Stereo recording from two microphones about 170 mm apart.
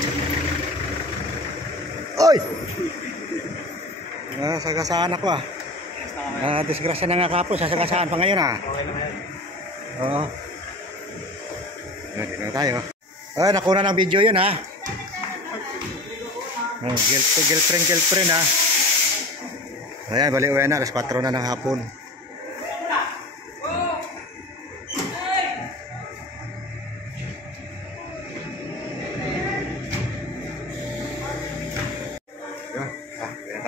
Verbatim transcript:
Oy! Nasagasaan ako ah. Uh, disgrasya na nga kapos, sasagasaan pa ngayon ah. Oo. Dito na tayo. Ay, nakuna ng video yun ha. Oh, girlfriend, girlfriend ha. Ayan, bali uwi na, alas kwatro na ng hapon.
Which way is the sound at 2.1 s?
20° right (ahead or behind).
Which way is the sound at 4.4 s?
20° right (ahead or behind).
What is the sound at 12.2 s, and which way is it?
A man's voice, 20° right (ahead or behind).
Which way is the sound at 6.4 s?
35° right (ahead or behind).